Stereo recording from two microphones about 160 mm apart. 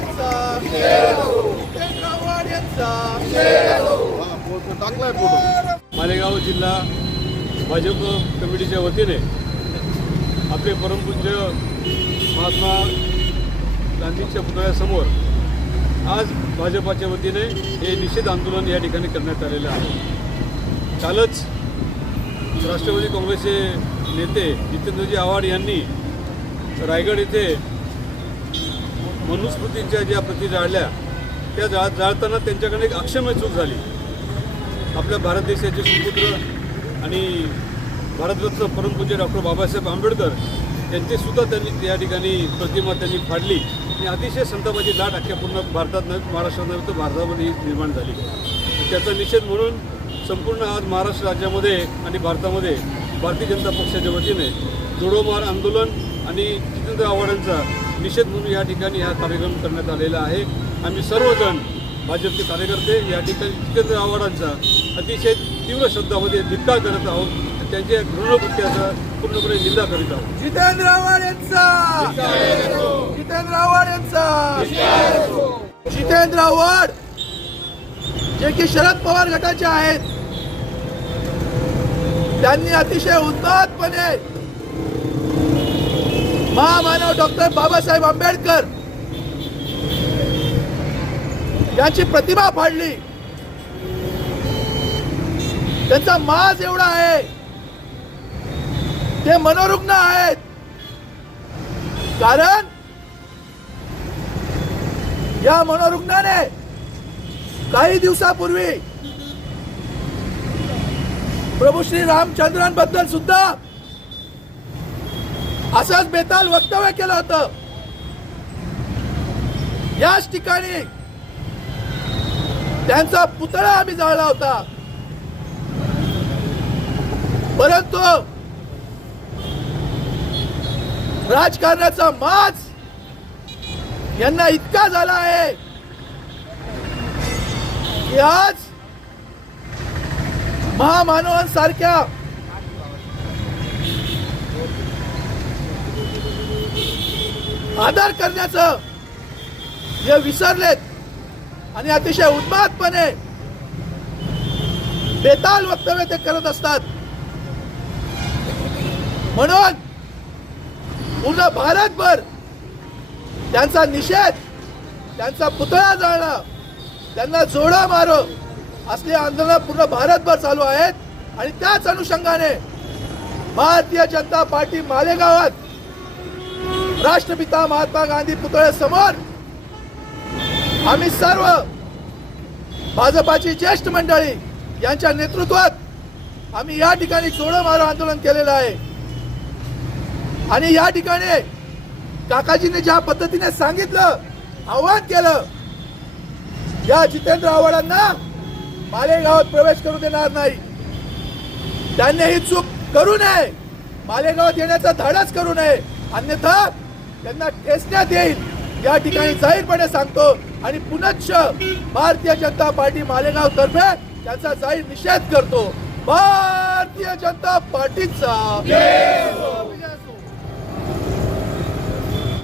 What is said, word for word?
मालेगाव जिल्हा भाजप कमिटीच्या वतीने आपले परमपूज्य महात्मा गांधींच्या पुतळ्यासमोर आज भाजपाच्या वतीने हे निषेध आंदोलन या ठिकाणी करण्यात आलेलं आहे। कालच राष्ट्रवादी काँग्रेसचे नेते जितेंद्रजी आव्हाड यांनी रायगड येथे मनुस्मृतींच्या ज्या प्रती जाळल्या त्या जाळ जाळताना त्यांच्याकडे एक अक्षम्य चूक झाली। आपल्या भारत देशाचे सुपुत्र आणि भारतरत्न परमपूज्य डॉक्टर बाबासाहेब आंबेडकर यांचीसुद्धा त्यांनी या ठिकाणी प्रतिमा त्यांनी फाडली आणि अतिशय संतापाची लाट अख्ख्या पूर्ण भारतात महाराष्ट्रात नव्हे तर भारतामध्ये निर्माण झाली। त्याचा निषेध म्हणून संपूर्ण आज महाराष्ट्र राज्यामध्ये आणि भारतामध्ये भारतीय जनता पक्षाच्या वतीने जोडो मार आंदोलन आणि जितेंद्र आव्हाडांचा निषेध म्हणून या ठिकाणी हा कार्यक्रम करण्यात आलेला आहे। आम्ही सर्वजण भाजपचे कार्यकर्ते या ठिकाणी जितेंद्र आव्हाडांचा अतिशय तीव्र शब्दामध्ये धिक्कार करत आहोत, त्यांच्या घृणकृत्याचा पूर्णपणे निंदा करीत आहोत। जितेंद्र आव्हाड यांचा जितेंद्र आव्हाड यांचा जितेंद्र आव्हाड जे की शरद पवार गटाचे आहेत, त्यांनी अतिशय उन्मादपणे महामानव डॉक्टर बाबासाहेब आंबेडकर यांची प्रतिमा फाडली। त्यांचा माज एवढा आहे, ते मनोरुग्ण आहेत, कारण या मनोरुग्णाने काही दिवसापूर्वी प्रभू श्री रामचंद्रांबद्दल सुद्धा असंच बेताल वक्तव्य केलं होतं। याच ठिकाणी त्यांचा पुतळा आम्ही जाळला होता, परंतु राजकारणाचा माज यांना इतका झाला आहे की आज महामानवांसारख्या आदर करण्याचं हे विसरलेत आणि अतिशय उन्मादपणे बेताल वक्तव्य ते करत असतात। म्हणून पूर्ण भारतभर त्यांचा निषेध, त्यांचा पुतळा जाळणं, त्यांना जोडा मारो असले आंदोलन पूर्ण भारतभर चालू आहेत आणि त्याच अनुषंगाने भारतीय जनता पार्टी मालेगावात राष्ट्रपिता महात्मा गांधी पुतळ्यासमोर आम्ही सर्व भाजपाची ज्येष्ठ मंडळी यांच्या नेतृत्वात आम्ही या ठिकाणी जोडो मारो आंदोलन केलेलं आहे। आणि या ठिकाणी काकाजीने ज्या पद्धतीने सांगितलं, आवाहन केलं, या जितेंद्र आव्हाडांना मालेगावात प्रवेश करू देणार नाही। त्यांनी ही चूक करू नये, मालेगावात येण्याचा धाडस करू नये, अन्यथा त्यांना ठेचण्यात येईल या ठिकाणी जाहीरपणे सांगतो। आणि पुनश्च भारतीय जनता पार्टी मालेगाव तर्फे त्याचा जाहीर निषेध करतो। भारतीय जनता पार्टीचा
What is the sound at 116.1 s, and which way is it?
Speech, 10° left (ahead or behind).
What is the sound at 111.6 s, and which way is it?
Speech, 10° left (ahead or behind).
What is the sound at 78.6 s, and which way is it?
Speech, centre (ahead or behind).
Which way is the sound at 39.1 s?
Centre (ahead or behind).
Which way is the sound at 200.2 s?
10° right (ahead or behind).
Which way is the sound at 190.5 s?
Centre (ahead or behind).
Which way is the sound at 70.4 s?
15° right (ahead or behind).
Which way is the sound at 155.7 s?
Centre (ahead or behind).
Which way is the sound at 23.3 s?
5° right (ahead or behind).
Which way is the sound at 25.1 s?
5° right (ahead or behind).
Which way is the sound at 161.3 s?
Centre (ahead or behind).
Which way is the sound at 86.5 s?
Centre (ahead or behind).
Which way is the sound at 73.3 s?
10° right (ahead or behind).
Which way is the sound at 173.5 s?
Centre (ahead or behind).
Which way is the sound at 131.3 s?
5° left (ahead or behind).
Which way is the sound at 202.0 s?
10° left (ahead or behind).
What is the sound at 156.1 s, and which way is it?
Speech, 25° left (ahead or behind).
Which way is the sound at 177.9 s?
Centre (ahead or behind).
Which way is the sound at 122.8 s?
5° left (ahead or behind).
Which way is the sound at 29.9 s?
Centre (ahead or behind).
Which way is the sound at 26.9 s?
Centre (ahead or behind).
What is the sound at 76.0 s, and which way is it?
Speech, centre (ahead or behind).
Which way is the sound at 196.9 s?
20° right (ahead or behind).